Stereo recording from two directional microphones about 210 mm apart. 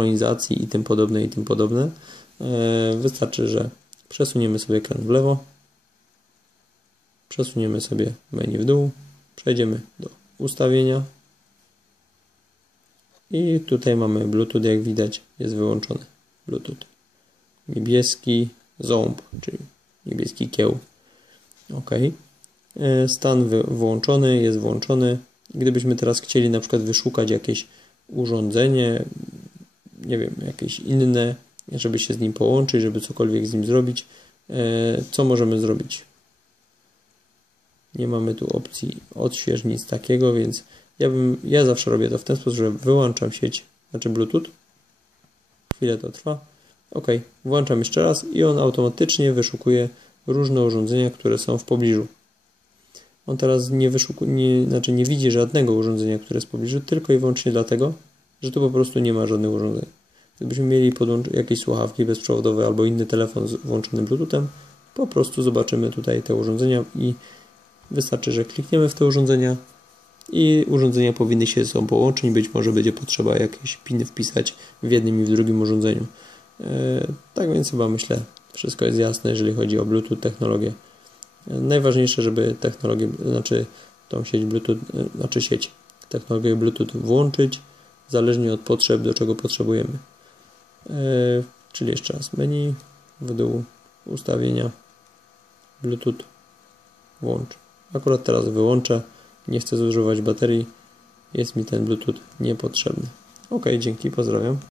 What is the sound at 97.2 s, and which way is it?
Speech, 25° right (ahead or behind).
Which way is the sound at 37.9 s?
20° right (ahead or behind).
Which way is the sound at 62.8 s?
20° right (ahead or behind).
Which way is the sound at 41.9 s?
20° right (ahead or behind).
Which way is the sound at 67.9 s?
20° right (ahead or behind).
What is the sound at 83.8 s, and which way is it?
Speech, 25° right (ahead or behind).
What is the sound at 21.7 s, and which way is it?
Speech, 20° right (ahead or behind).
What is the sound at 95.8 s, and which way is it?
Speech, 20° right (ahead or behind).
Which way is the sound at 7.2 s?
20° right (ahead or behind).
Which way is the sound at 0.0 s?
20° right (ahead or behind).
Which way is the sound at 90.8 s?
20° right (ahead or behind).